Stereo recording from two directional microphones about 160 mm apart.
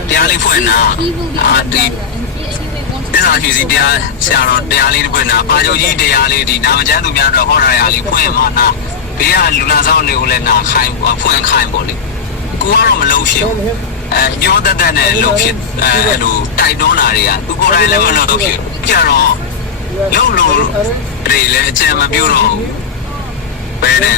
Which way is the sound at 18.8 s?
90° left.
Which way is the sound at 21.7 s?
75° left (ahead or behind).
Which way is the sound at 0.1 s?
75° left (ahead or behind).